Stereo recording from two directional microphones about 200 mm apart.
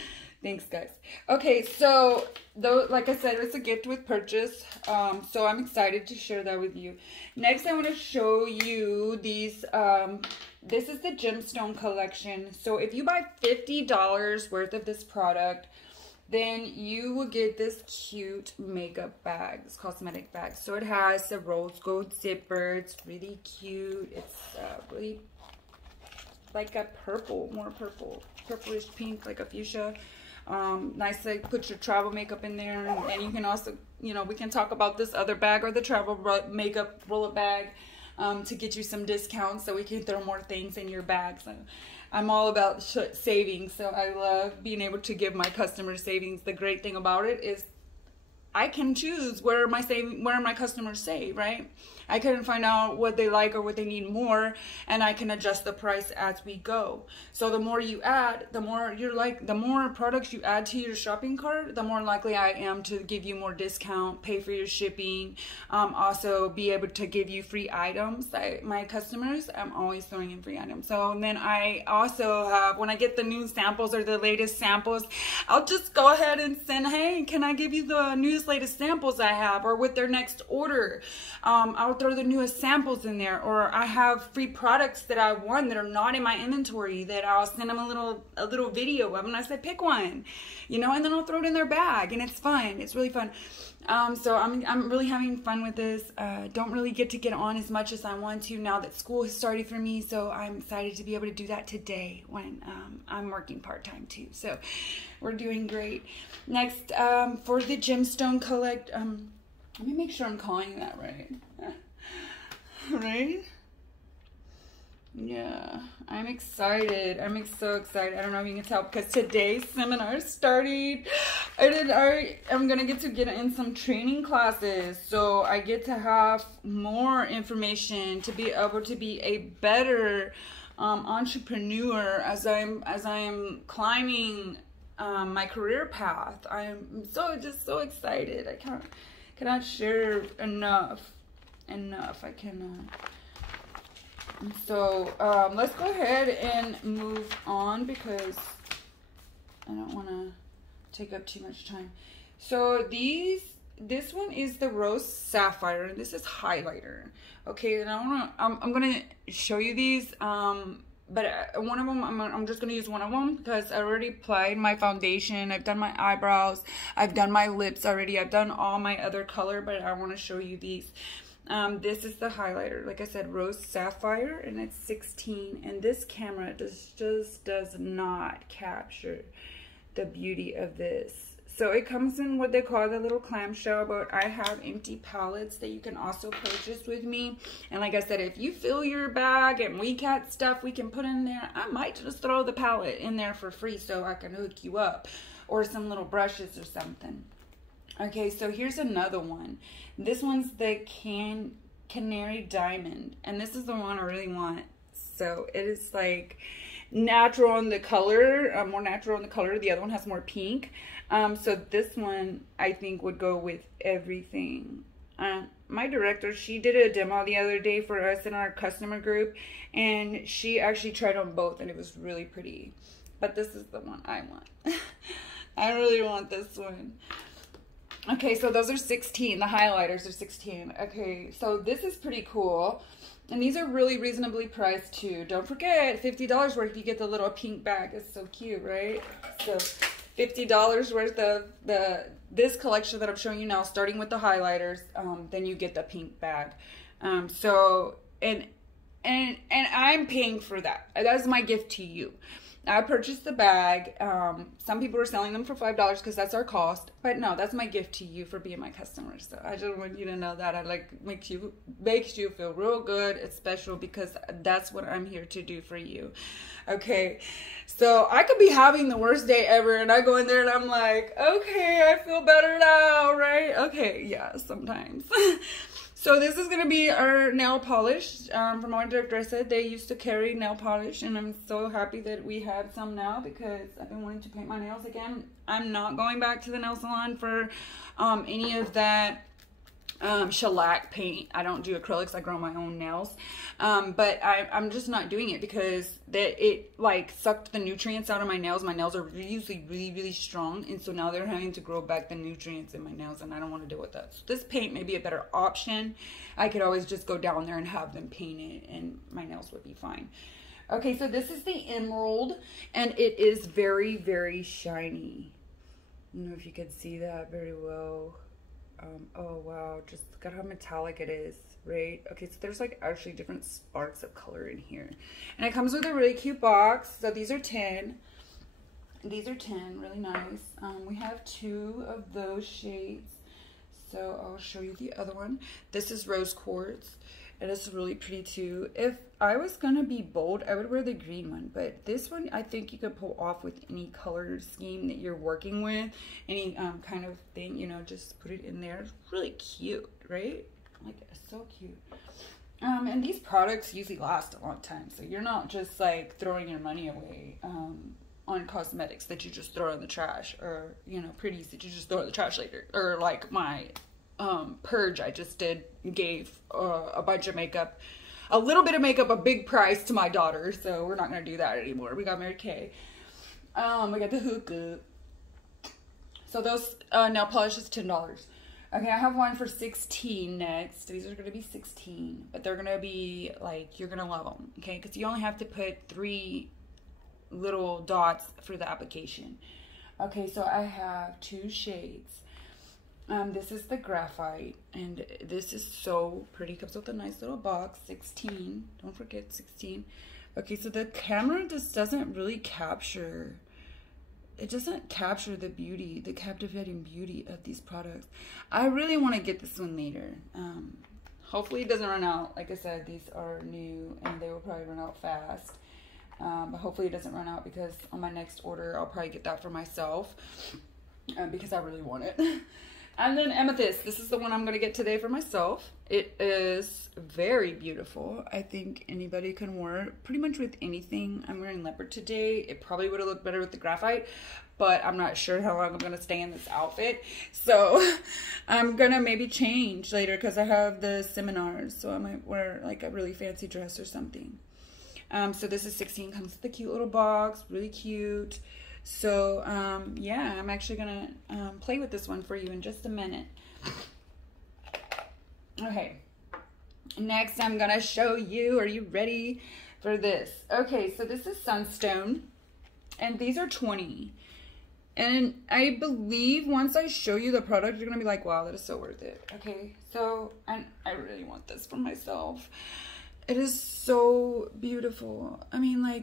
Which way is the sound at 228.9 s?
Centre (ahead or behind).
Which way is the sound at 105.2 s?
10° right (ahead or behind).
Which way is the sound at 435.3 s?
15° right (ahead or behind).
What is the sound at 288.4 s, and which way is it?
Speech, 15° right (ahead or behind).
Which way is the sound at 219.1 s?
45° right (ahead or behind).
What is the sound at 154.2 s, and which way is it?
Speech, 10° right (ahead or behind).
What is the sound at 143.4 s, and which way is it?
Walk, 15° left (ahead or behind).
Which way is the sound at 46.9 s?
10° right (ahead or behind).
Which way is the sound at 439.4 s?
10° right (ahead or behind).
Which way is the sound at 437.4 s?
15° right (ahead or behind).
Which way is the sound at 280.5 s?
20° right (ahead or behind).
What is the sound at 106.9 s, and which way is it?
Speech, 15° right (ahead or behind).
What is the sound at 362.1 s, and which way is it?
Speech, 10° right (ahead or behind).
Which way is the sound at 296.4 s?
10° right (ahead or behind).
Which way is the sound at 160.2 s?
10° right (ahead or behind).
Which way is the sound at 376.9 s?
10° right (ahead or behind).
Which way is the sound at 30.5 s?
10° right (ahead or behind).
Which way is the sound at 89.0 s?
10° right (ahead or behind).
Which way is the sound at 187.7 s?
15° right (ahead or behind).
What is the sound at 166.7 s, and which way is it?
A woman's voice, 10° right (ahead or behind).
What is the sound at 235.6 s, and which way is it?
Speech, 10° right (ahead or behind).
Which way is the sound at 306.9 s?
5° right (ahead or behind).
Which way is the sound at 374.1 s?
10° right (ahead or behind).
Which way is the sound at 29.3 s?
5° right (ahead or behind).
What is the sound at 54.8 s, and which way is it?
Speech, 10° right (ahead or behind).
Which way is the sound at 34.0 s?
10° right (ahead or behind).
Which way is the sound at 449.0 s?
20° right (ahead or behind).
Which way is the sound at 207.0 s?
5° right (ahead or behind).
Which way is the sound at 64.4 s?
10° right (ahead or behind).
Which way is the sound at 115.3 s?
5° right (ahead or behind).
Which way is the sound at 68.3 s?
10° right (ahead or behind).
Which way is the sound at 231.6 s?
40° right (ahead or behind).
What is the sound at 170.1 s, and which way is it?
Speech, 40° right (ahead or behind).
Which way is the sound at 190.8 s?
10° right (ahead or behind).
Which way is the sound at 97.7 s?
10° right (ahead or behind).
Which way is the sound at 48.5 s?
5° right (ahead or behind).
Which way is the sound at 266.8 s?
10° right (ahead or behind).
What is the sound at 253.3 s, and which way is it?
Speech, 10° right (ahead or behind).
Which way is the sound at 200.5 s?
35° left (ahead or behind).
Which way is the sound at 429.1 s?
10° right (ahead or behind).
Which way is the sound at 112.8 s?
5° right (ahead or behind).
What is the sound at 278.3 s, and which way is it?
Speech, 10° right (ahead or behind).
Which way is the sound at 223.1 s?
15° right (ahead or behind).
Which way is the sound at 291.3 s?
10° right (ahead or behind).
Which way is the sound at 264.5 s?
10° right (ahead or behind).